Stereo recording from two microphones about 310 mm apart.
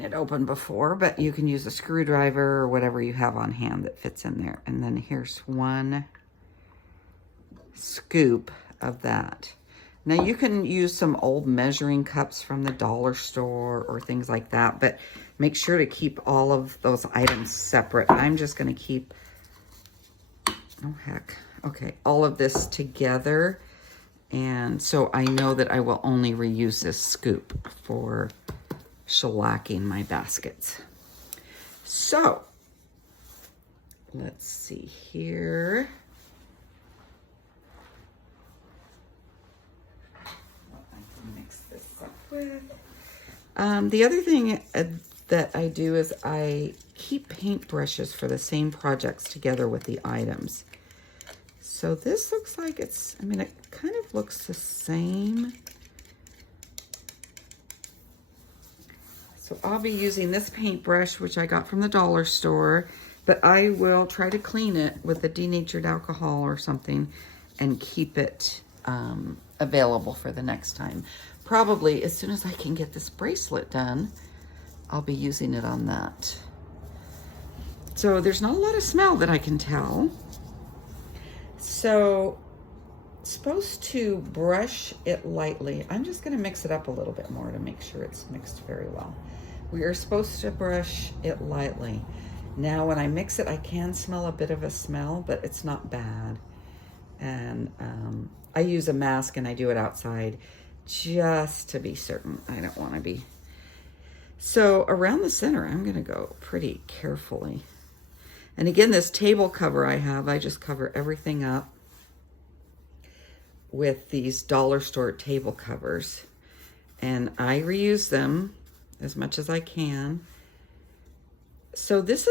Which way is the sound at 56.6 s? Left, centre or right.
Centre.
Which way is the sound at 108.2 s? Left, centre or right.
Centre.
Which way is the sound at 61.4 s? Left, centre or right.
Centre.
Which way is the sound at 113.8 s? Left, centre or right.
Centre.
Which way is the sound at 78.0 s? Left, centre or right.
Centre.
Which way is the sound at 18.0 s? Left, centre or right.
Centre.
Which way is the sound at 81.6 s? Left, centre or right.
Centre.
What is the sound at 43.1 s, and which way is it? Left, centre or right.
Speech, centre.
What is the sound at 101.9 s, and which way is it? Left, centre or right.
Speech, centre.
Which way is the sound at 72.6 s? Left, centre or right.
Centre.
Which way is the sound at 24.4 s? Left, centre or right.
Centre.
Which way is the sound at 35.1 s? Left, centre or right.
Centre.